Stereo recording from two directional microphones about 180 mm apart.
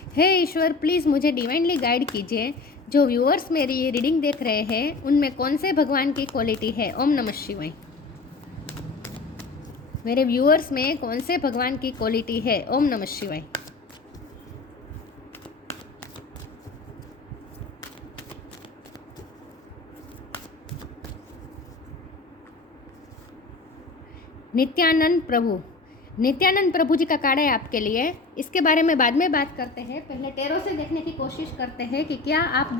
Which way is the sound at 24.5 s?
55° left (ahead or behind).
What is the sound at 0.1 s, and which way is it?
A woman's voice, 60° left (ahead or behind).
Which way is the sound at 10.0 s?
55° left (ahead or behind).